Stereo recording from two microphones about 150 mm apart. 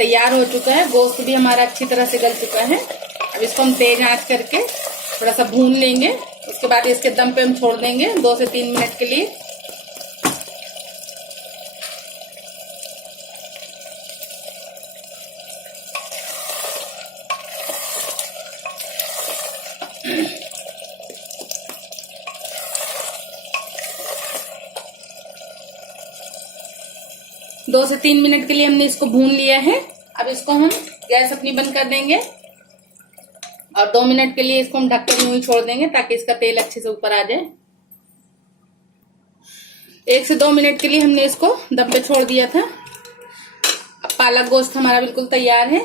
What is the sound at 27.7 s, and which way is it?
Speech, 40° right (ahead or behind).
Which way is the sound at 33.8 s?
40° right (ahead or behind).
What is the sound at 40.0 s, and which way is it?
Speech, 45° right (ahead or behind).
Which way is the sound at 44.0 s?
40° right (ahead or behind).